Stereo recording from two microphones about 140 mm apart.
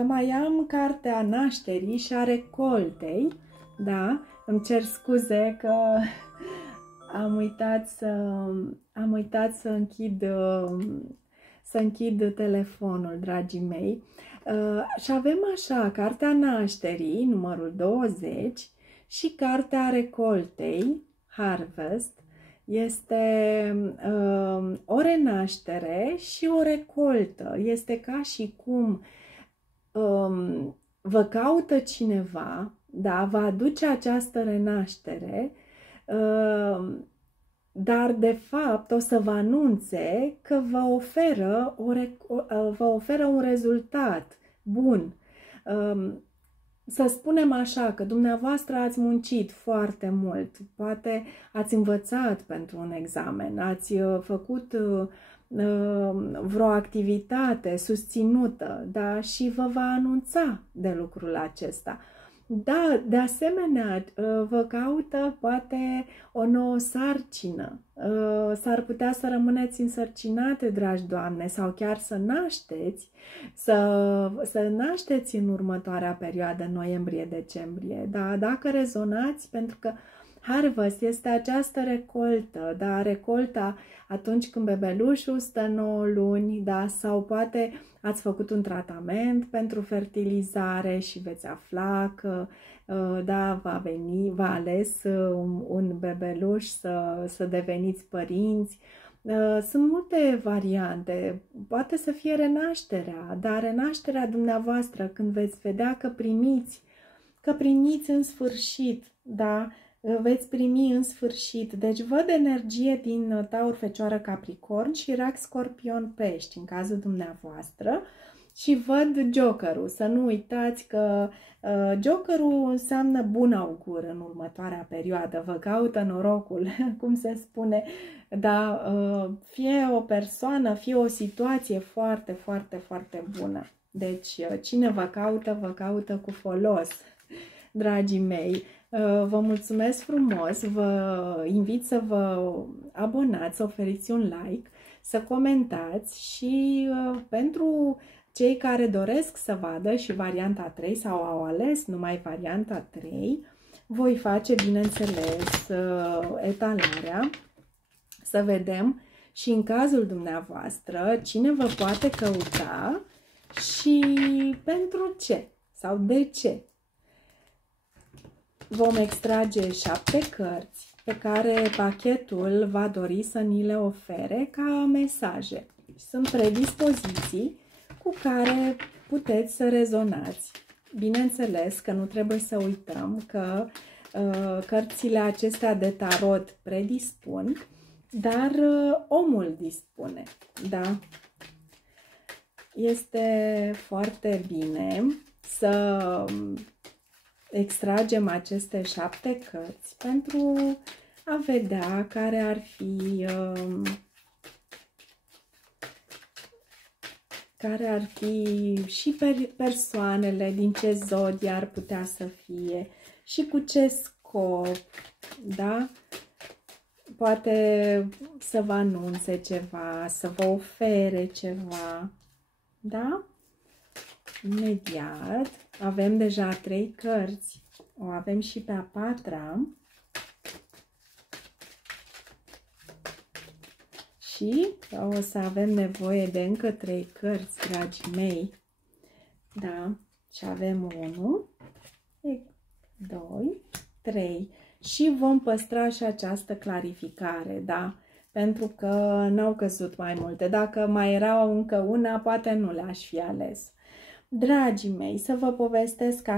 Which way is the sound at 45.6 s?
15° left (ahead or behind).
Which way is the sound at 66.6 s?
15° left (ahead or behind).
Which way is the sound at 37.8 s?
15° left (ahead or behind).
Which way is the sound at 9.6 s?
20° left (ahead or behind).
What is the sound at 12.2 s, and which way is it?
Speech, 15° left (ahead or behind).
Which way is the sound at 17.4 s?
15° left (ahead or behind).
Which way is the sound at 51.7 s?
20° left (ahead or behind).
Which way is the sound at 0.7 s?
35° left (ahead or behind).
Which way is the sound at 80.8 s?
60° left (ahead or behind).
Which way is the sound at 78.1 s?
15° left (ahead or behind).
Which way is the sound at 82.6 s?
15° left (ahead or behind).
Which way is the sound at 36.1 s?
15° left (ahead or behind).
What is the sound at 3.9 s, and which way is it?
Speech, 10° left (ahead or behind).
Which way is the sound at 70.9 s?
20° left (ahead or behind).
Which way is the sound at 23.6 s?
15° left (ahead or behind).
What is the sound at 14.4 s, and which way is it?
Speech, 15° left (ahead or behind).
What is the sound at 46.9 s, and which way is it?
Speech, 20° left (ahead or behind).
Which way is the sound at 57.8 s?
15° left (ahead or behind).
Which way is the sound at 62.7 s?
15° left (ahead or behind).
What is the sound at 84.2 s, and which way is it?
Speech, 20° left (ahead or behind).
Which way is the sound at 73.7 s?
15° left (ahead or behind).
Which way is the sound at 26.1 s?
20° left (ahead or behind).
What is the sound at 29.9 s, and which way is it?
Speech, 20° left (ahead or behind).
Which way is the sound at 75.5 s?
20° left (ahead or behind).